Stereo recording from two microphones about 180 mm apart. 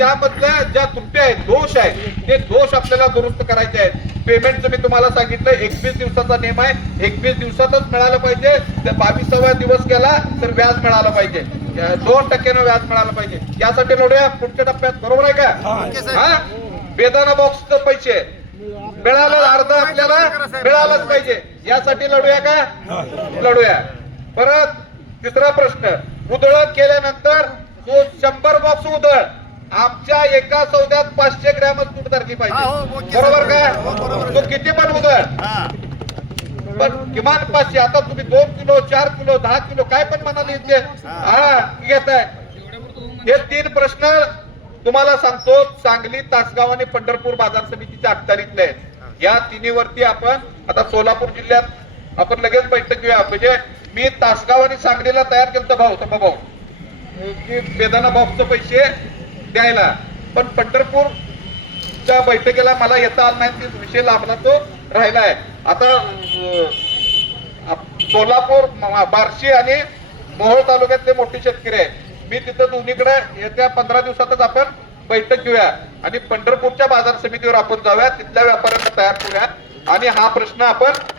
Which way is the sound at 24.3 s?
70° right (ahead or behind).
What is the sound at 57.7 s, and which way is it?
A man's voice, 75° right (ahead or behind).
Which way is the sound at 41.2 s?
75° right (ahead or behind).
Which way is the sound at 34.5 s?
70° right (ahead or behind).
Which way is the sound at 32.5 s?
15° right (ahead or behind).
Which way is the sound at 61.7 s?
65° right (ahead or behind).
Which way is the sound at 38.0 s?
75° right (ahead or behind).